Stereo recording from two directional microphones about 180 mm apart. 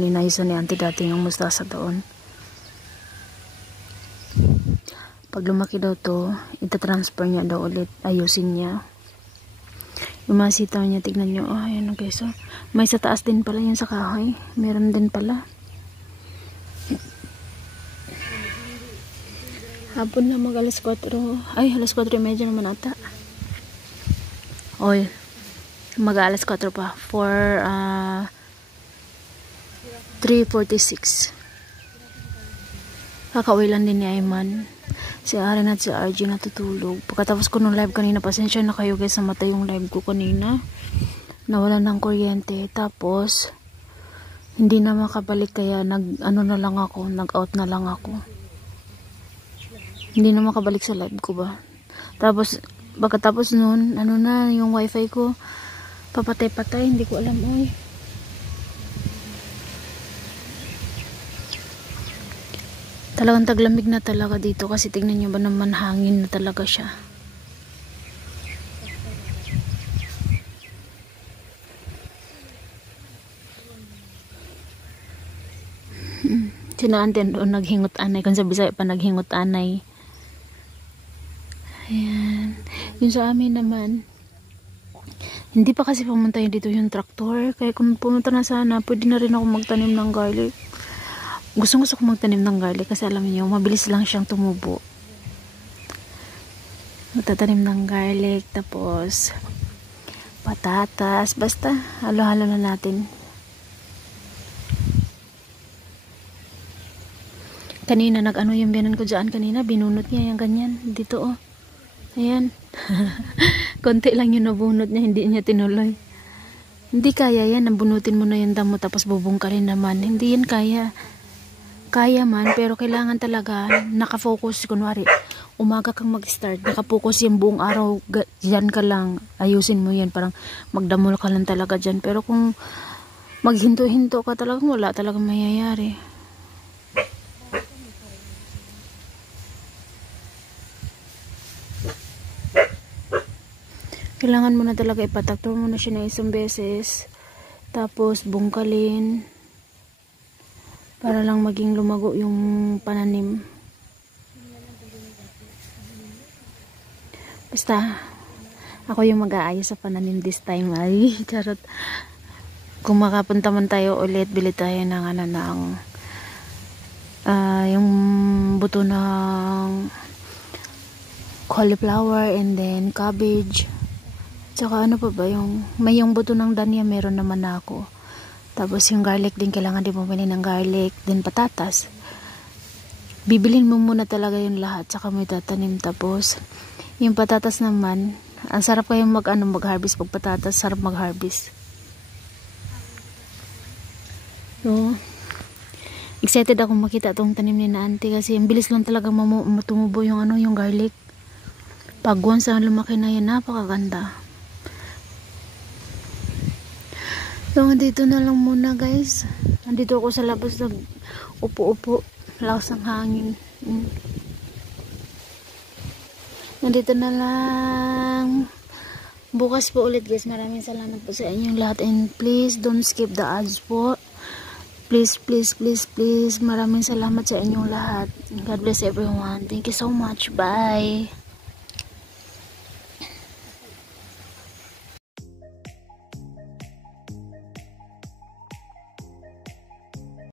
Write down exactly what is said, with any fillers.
Inaysan ni auntie dati yung mustasa doon. Pag lumaki daw to, itatransfer niya daw ulit, ayusin niya. Yung mga sitaw niya, tignan nyo, oh, ayan guys, oh. May sa taas din pala yung sa kahoy, meron din pala. Hapon na mag alas kwatro, ay alas kwatro medyo naman ata. Oy, mag alas kwatro pa, for uh, three forty-six. Kakauwi lang din ni Ayman. Si Aaron at si R J natutulog. Pagkatapos ko nung live kanina, pasensya na kayo guys, namatay yung live ko kanina. Nawalan ng kuryente. Tapos, hindi na makabalik kaya nag, ano na lang ako, nag-out na lang ako. Hindi na makabalik sa live ko ba. Tapos, pagkatapos nun, ano na, yung wifi ko, papatay-patay, hindi ko alam, oy. Talagang taglamig na talaga dito kasi tignan nyo ba naman hangin na talaga siya. Hmm. Sinaantin doon naghingot anay. Kung sa Bisaya pa naghingot anay. Ayan. Yung sa amin naman, hindi pa kasi pumunta yun dito yung traktor. Kaya kung pumunta na sana, pwede na rin ako magtanim ng garlic. Gusto gusto ko magtanim ng garlic kasi alam niyo, mabilis lang siyang tumubo. Magtatanim ng garlic, tapos patatas, basta halo-halo na natin. Kanina nag-ano yung biyanan ko dyan kanina, binunot niya yung ganyan, dito oh. Ayan. Konti lang yung nabunot niya, hindi niya tinuloy. Hindi kaya yan, nabunutin mo na yung damo tapos bubungkarin naman. Hindi yan kaya. Kaya man, pero kailangan talaga nakafocus. Kunwari, umaga kang mag-start, nakafocus yung buong araw, dyan ka lang, ayusin mo yan, parang magdamol ka lang talaga dyan. Pero kung maghinto-hinto ka talaga, wala talaga mayayari. Kailangan mo na talaga ipataktor mo na siya na isang beses, tapos bungkalin, para lang maging lumago yung pananim. Basta, ako yung mag-aayos sa pananim this time. Ay, charot. Kung makapunta man tayo ulit, bili tayo ng ano, ng uh, yung buto ng cauliflower and then cabbage. Tsaka ano pa ba, yung, may yung buto ng dania, meron naman ako. Tapos yung garlic din, kailangan din bumili ng garlic, din patatas. Bibilin mo muna talaga yung lahat, saka may tatanim. Tapos, yung patatas naman, ang sarap kayong mag, ano, mag-harvest pag patatas, sarap mag-harvest. So, excited ako makita itong tanim ni na auntie kasi ang bilis lang talaga matumubo yung, ano, yung garlic. Pag once ang lumaki na yan, napakaganda. So, dito na lang muna guys. Nandito ako sa labas, nag-upo-upo. Lakas ng hangin. Mm. Nandito na lang. Bukas po ulit guys. Maraming salamat po sa inyong lahat. And please, don't skip the ads po. Please, please, please, please. Maraming salamat sa inyong lahat. God bless everyone. Thank you so much. Bye.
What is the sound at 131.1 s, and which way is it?
Speech, 5° left (ahead or behind).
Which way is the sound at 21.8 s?
30° left (ahead or behind).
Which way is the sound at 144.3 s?
15° right (ahead or behind).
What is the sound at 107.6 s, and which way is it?
Speech, 5° right (ahead or behind).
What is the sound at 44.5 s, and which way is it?
Speech, 20° left (ahead or behind).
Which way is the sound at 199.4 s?
5° left (ahead or behind).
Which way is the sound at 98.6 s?
30° right (ahead or behind).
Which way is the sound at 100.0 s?
15° left (ahead or behind).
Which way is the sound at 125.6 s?
25° left (ahead or behind).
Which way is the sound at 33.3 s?
5° left (ahead or behind).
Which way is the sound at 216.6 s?
20° right (ahead or behind).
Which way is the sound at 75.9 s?
5° right (ahead or behind).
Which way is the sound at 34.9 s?
15° left (ahead or behind).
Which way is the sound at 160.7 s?
15° left (ahead or behind).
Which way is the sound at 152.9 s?
10° right (ahead or behind).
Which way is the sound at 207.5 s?
20° right (ahead or behind).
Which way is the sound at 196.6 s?
35° left (ahead or behind).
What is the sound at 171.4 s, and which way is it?
Speech, 20° left (ahead or behind).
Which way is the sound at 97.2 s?
15° right (ahead or behind).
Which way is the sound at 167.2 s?
Centre (ahead or behind).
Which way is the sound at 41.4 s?
20° left (ahead or behind).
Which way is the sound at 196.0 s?
30° left (ahead or behind).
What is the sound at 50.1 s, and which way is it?
Speech, 20° left (ahead or behind).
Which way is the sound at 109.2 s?
10° right (ahead or behind).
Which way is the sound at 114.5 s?
10° right (ahead or behind).